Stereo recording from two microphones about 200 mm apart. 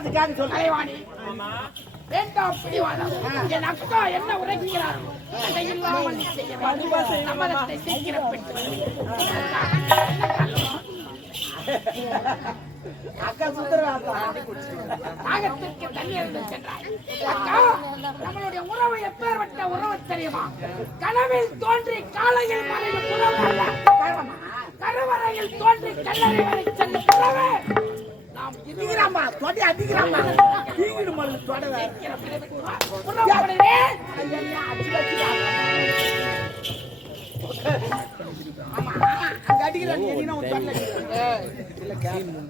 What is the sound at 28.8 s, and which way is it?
Speech, 10° right (ahead or behind).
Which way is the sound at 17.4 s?
Centre (ahead or behind).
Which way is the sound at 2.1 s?
Centre (ahead or behind).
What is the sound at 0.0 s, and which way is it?
Speech, 10° right (ahead or behind).